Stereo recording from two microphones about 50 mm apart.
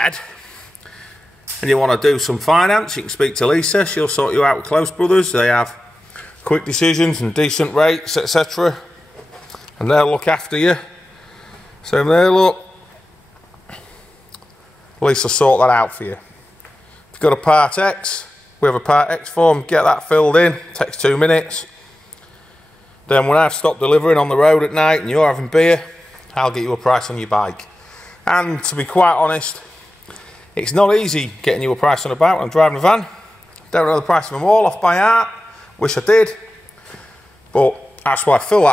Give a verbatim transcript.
and you want to do some finance, you can speak to Lisa. She'll sort you out with Close Brothers. They have quick decisions and decent rates, et cetera. And they'll look after you. So there, look. Lisa will sort that out for you. If you've got a Part X, we have a Part X form. Get that filled in. It takes two minutes. Then when I've stopped delivering on the road at night and you're having beer, I'll get you a price on your bike. And to be quite honest, it's not easy getting you a price on a bike when I'm driving a van. Don't know the price of them all off by heart. Wish I did. But that's why I feel like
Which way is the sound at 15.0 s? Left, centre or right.
Centre.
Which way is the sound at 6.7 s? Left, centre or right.
Centre.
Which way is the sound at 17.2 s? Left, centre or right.
Left.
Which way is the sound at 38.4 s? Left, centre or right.
Centre.